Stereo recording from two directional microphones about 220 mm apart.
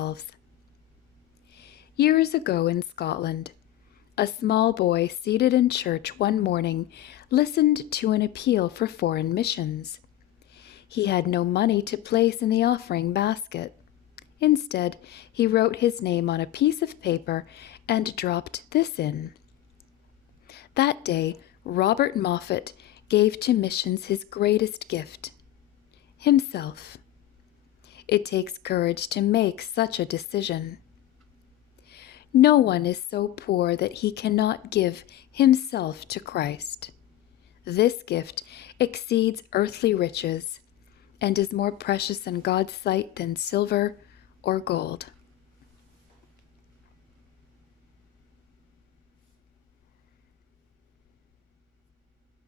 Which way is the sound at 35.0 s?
50° left (ahead or behind).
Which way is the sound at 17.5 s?
50° left (ahead or behind).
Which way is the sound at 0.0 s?
50° left (ahead or behind).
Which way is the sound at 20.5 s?
50° left (ahead or behind).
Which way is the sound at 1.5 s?
50° left (ahead or behind).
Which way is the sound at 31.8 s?
50° left (ahead or behind).